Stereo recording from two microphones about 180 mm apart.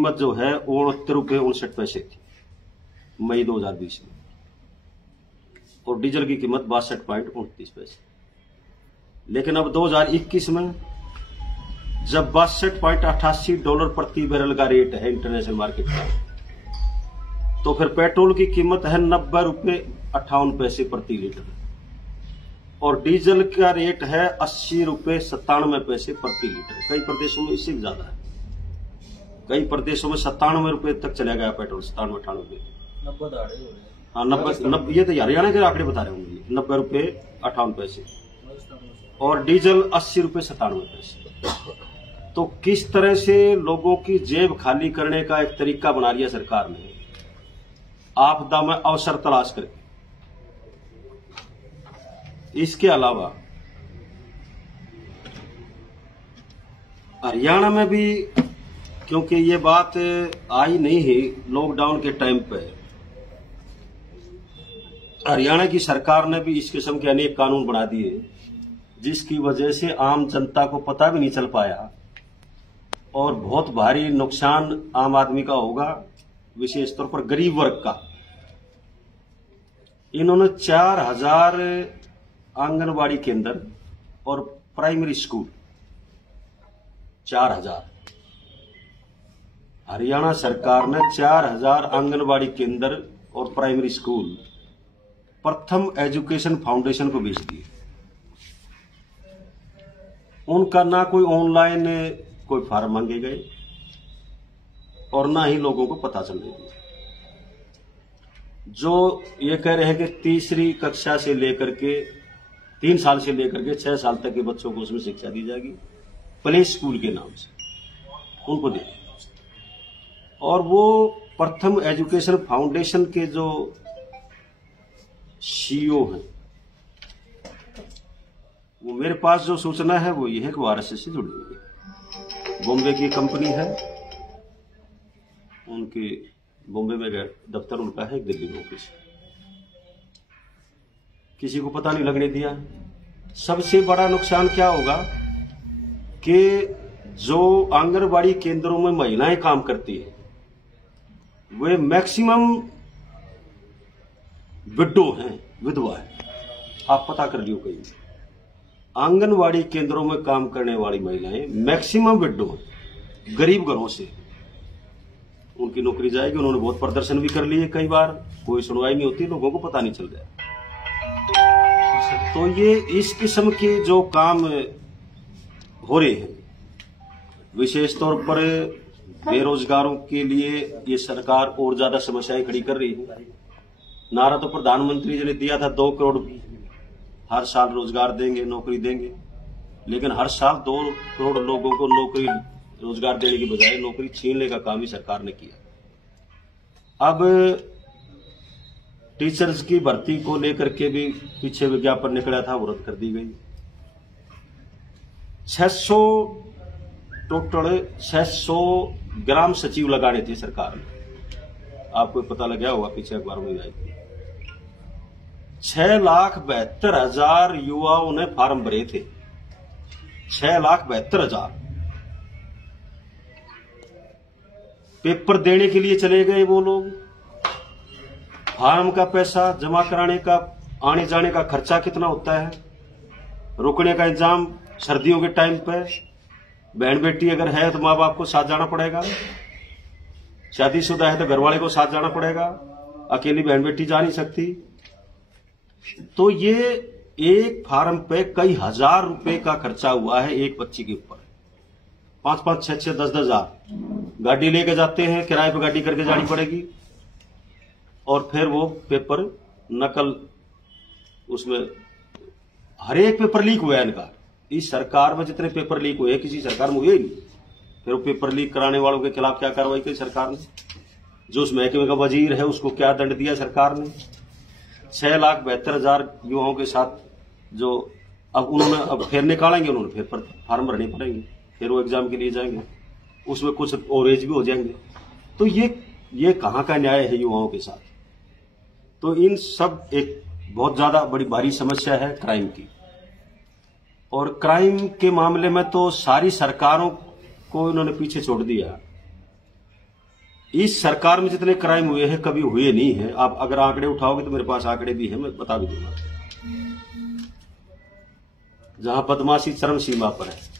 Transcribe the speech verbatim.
कीमत जो है उनहत्तर रुपये उनसठ पैसे थी मई दो हजार बीस में, और डीजल की कीमत बासठ पॉइंट उनतीस पैसे। लेकिन अब दो हजार इक्कीस में जब बासठ पॉइंट अट्ठासी डॉलर प्रति बैरल का रेट है इंटरनेशनल मार्केट का, तो फिर पेट्रोल की कीमत है नब्बे रुपये अट्ठावन पैसे प्रति लीटर, और डीजल का रेट है अस्सी रुपये सत्तानवे पैसे प्रति लीटर। कई प्रदेशों में इससे भी ज्यादा है, कई प्रदेशों में सत्तानवे रुपये तक चला गया पेट्रोल, सत्तानवे अठानवे रुपये। हाँ नब्बे नब्बे ये तो हरियाणा के आंकड़े बता रहे होंगे, नब्बे रुपये अट्ठावन पैसे, और डीजल अस्सी रुपये सत्तानवे पैसे। तो किस तरह से लोगों की जेब खाली करने का एक तरीका बना लिया सरकार ने, आपदा में अवसर तलाश करके। इसके अलावा हरियाणा में भी, क्योंकि ये बात आई नहीं है लॉकडाउन के टाइम पे, हरियाणा की सरकार ने भी इस किस्म के अनेक कानून बना दिए, जिसकी वजह से आम जनता को पता भी नहीं चल पाया, और बहुत भारी नुकसान आम आदमी का होगा, विशेष तौर पर गरीब वर्ग का। इन्होंने चार हजार आंगनबाड़ी केंद्र और प्राइमरी स्कूल, चार हजार हरियाणा सरकार ने चार हजार आंगनबाड़ी केंद्र और प्राइमरी स्कूल प्रथम एजुकेशन फाउंडेशन को भेज दिए। उनका ना कोई ऑनलाइन कोई फार्म मांगे गए और ना ही लोगों को पता चलने दिया। जो ये कह रहे हैं कि तीसरी कक्षा से लेकर के तीन साल से लेकर के छह साल तक के बच्चों को उसमें शिक्षा दी जाएगी प्ले स्कूल के नाम से, उनको दे। और वो प्रथम एजुकेशन फाउंडेशन के जो सीईओ हैं, वो मेरे पास जो सूचना है वो ये है कि वो आरएसएस से जुड़ी हुई है। बॉम्बे की कंपनी है, उनके बॉम्बे में दफ्तर उनका है, दिल्ली में ऑफिस, किसी को पता नहीं लगने दिया। सबसे बड़ा नुकसान क्या होगा कि जो आंगनबाड़ी केंद्रों में महिलाएं काम करती है, वे मैक्सिमम विडो हैं, विधवा है, आप पता कर लियो कहीं। आंगनवाड़ी केंद्रों में काम करने वाली महिलाएं मैक्सिमम विडो गरीब घरों से, उनकी नौकरी जाएगी। उन्होंने बहुत प्रदर्शन भी कर लिए, कई बार कोई सुनवाई नहीं होती, लोगों को पता नहीं चल रहा। तो ये इस किस्म के जो काम हो रहे हैं, विशेष तौर पर बेरोजगारों के लिए ये सरकार और ज्यादा समस्याएं खड़ी कर रही है। नारा तो प्रधानमंत्री जी ने दिया था दो करोड़ हर साल रोजगार देंगे, नौकरी देंगे, लेकिन हर साल दो करोड़ लोगों को नौकरी रोजगार देने की बजाय नौकरी छीनने का काम ही सरकार ने किया। अब टीचर्स की भर्ती को लेकर के भी पीछे विज्ञापन निकला था, वो रद्द कर दी गई। छह सौ टोटल छह सौ ग्राम सचिव लगाने थे सरकार ने, आपको पता लग गया होगा, पीछे अखबार में आई थी। छह लाख बहत्तर हजार युवाओं ने फार्म भरे थे, छह लाख बहत्तर हजार पेपर देने के लिए चले गए वो लोग। फार्म का पैसा जमा कराने का, आने जाने का खर्चा कितना होता है, रुकने का इंतजाम सर्दियों के टाइम पे, बहन बेटी अगर है तो माँ बाप को साथ जाना पड़ेगा, शादीशुदा है तो घरवाले को साथ जाना पड़ेगा, अकेली बहन बेटी जा नहीं सकती। तो ये एक फार्म पे कई हजार रुपए का खर्चा हुआ है एक बच्ची के ऊपर, पांच पांच छह छह दस दस हजार। गाड़ी लेके जाते हैं, किराए पे गाड़ी करके जानी पड़ेगी, और फिर वो पेपर नकल, उसमें हर एक पेपर लीक हुआ है इनका। इस सरकार में जितने पेपर लीक हुए, किसी सरकार में हुए ही नहीं। फिर वो पेपर लीक कराने वालों के खिलाफ क्या कार्रवाई की सरकार ने? जो उस महकमे का वजीर है उसको क्या दंड दिया सरकार ने? छह लाख बहत्तर हजार युवाओं के साथ जो अब उन्होंने अब फिर निकालेंगे, उन्होंने फिर फार्म भरने पड़ेंगे, फिर वो एग्जाम के लिए जाएंगे, उसमें कुछ ओवरेज भी हो जाएंगे। तो ये ये कहां का न्याय है युवाओं के साथ? तो इन सब एक बहुत ज्यादा बड़ी भारी समस्या है क्राइम की। और क्राइम के मामले में तो सारी सरकारों को इन्होंने पीछे छोड़ दिया। इस सरकार में जितने क्राइम हुए हैं कभी हुए नहीं है। आप अगर आंकड़े उठाओगे तो मेरे पास आंकड़े भी हैं, मैं बता भी दूंगा। जहां बदमाशी चरम सीमा पर है,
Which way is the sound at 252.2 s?
Centre (ahead or behind).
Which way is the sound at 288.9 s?
Centre (ahead or behind).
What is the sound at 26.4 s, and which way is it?
Speech, 20° left (ahead or behind).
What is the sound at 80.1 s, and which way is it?
Speech, centre (ahead or behind).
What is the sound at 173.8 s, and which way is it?
A man's voice, 5° left (ahead or behind).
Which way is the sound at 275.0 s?
5° left (ahead or behind).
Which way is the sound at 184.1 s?
5° left (ahead or behind).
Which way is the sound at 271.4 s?
5° left (ahead or behind).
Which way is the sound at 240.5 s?
Centre (ahead or behind).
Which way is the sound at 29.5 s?
Centre (ahead or behind).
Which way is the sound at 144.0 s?
10° left (ahead or behind).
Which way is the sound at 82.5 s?
Centre (ahead or behind).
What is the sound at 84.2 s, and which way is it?
Speech, 5° left (ahead or behind).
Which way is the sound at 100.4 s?
5° left (ahead or behind).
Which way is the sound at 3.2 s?
5° left (ahead or behind).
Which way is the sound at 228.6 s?
Centre (ahead or behind).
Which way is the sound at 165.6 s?
Centre (ahead or behind).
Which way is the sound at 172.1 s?
5° left (ahead or behind).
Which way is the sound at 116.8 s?
15° left (ahead or behind).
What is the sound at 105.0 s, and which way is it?
Speech, centre (ahead or behind).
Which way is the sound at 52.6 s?
35° left (ahead or behind).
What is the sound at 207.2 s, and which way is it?
A man's voice, 5° left (ahead or behind).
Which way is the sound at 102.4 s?
5° left (ahead or behind).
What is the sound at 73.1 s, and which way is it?
A man's voice, 5° left (ahead or behind).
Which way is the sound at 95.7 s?
Centre (ahead or behind).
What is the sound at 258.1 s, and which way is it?
A man's voice, centre (ahead or behind).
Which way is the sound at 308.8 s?
5° left (ahead or behind).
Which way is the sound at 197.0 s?
Centre (ahead or behind).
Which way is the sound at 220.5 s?
Centre (ahead or behind).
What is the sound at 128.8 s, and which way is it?
A man's voice, centre (ahead or behind).